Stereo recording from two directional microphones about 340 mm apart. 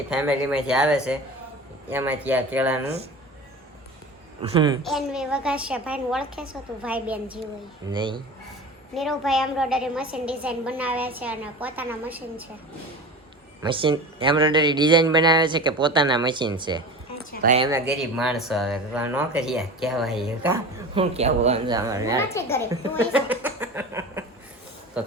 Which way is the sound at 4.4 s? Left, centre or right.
Centre.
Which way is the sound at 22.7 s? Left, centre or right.
Centre.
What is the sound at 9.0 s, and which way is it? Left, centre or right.
A woman's voice, centre.